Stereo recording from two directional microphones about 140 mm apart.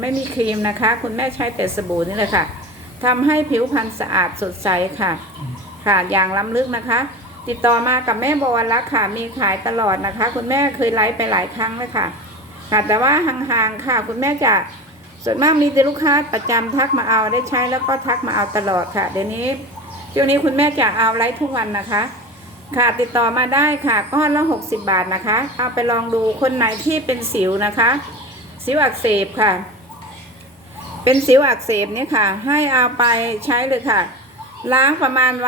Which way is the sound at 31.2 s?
20° right (ahead or behind).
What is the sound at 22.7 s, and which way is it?
A woman's voice, 15° right (ahead or behind).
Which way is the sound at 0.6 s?
20° right (ahead or behind).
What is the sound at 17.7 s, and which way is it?
A woman's voice, 20° right (ahead or behind).